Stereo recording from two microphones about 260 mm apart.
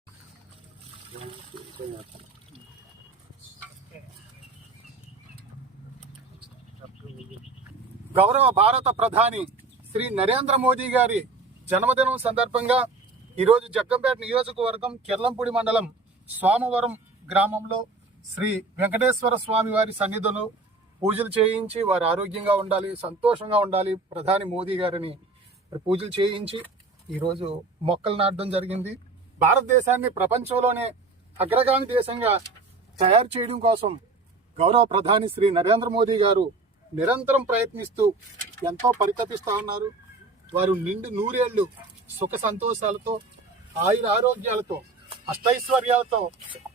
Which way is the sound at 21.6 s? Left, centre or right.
Right.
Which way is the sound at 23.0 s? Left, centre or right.
Right.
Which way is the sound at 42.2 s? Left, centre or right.
Right.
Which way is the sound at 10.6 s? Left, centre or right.
Centre.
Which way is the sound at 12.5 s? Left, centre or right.
Right.